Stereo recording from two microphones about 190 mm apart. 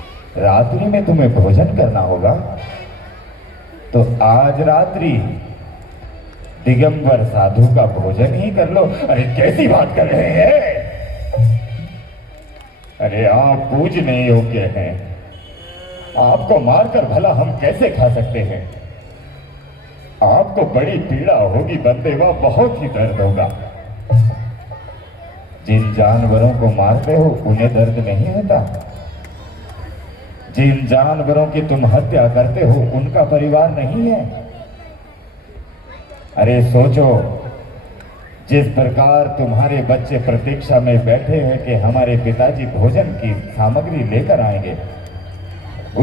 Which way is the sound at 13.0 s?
55° left (ahead or behind).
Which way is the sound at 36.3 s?
55° left (ahead or behind).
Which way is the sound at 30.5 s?
55° left (ahead or behind).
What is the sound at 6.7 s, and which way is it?
A man's voice, 55° left (ahead or behind).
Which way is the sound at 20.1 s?
55° left (ahead or behind).